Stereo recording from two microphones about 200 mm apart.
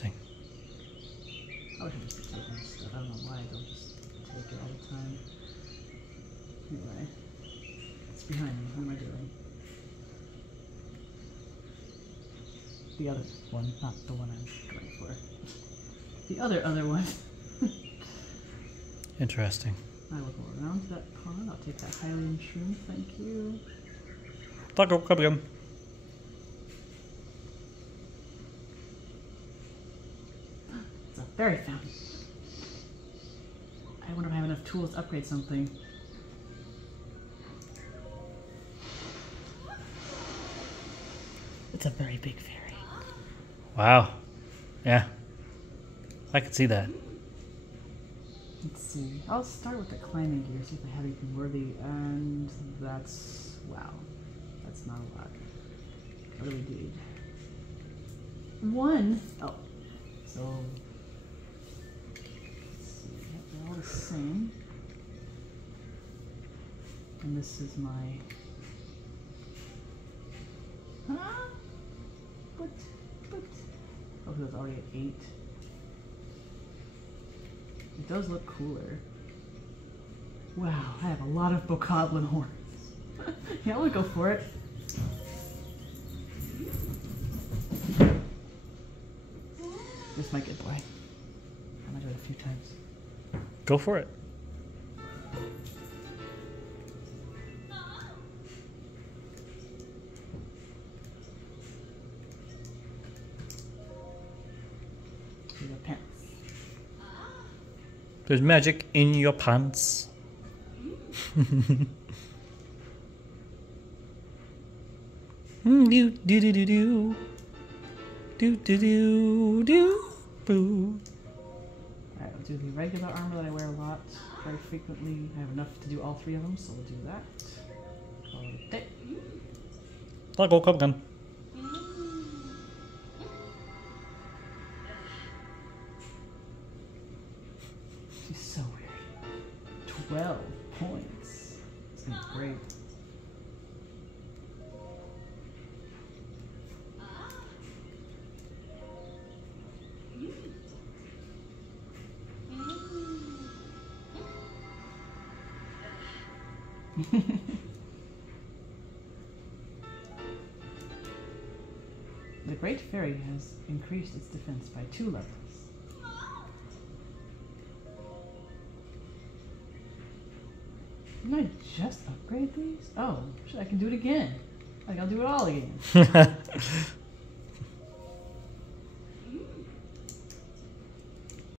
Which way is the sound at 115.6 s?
15° right (ahead or behind).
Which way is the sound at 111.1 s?
20° right (ahead or behind).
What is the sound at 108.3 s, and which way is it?
Speech, 15° right (ahead or behind).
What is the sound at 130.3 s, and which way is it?
A man's voice, 25° right (ahead or behind).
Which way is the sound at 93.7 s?
15° right (ahead or behind).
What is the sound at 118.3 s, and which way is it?
Music, 15° right (ahead or behind).